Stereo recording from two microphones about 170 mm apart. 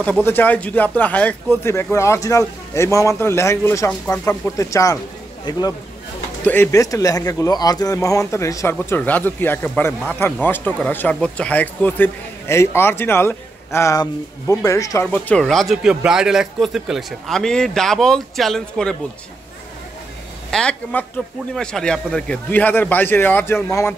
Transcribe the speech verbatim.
কথা বলতে চাই, যদি আপনারা হাই এক্সক্লুসিভ একেবারে অরিজিনাল এই মহামান্তানের লেহেঙ্গাগুলো কনফার্ম করতে চান, এগুলো তো এই বেস্ট লেহেঙ্গাগুলো অরিজিনাল মহামান্তানের সর্বোচ্চ রাজকীয় একেবারে মাথা নষ্ট করা সর্বোচ্চ হাই এক্সক্লুসিভ এই অরিজিনাল বোম্বের সর্বোচ্চ রাজকীয় ব্রাইডাল এক্সক্লুসিভ কালেকশন। আমি ডাবল চ্যালেঞ্জ করে বলছি, একমাত্র পূর্ণিমা শাড়ি আপনাদেরকে দুই হাজার বাইশের অরিজিনাল মহামান্তান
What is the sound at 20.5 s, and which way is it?
A man's voice, 5° left (ahead or behind).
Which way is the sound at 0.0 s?
10° left (ahead or behind).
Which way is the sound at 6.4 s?
10° left (ahead or behind).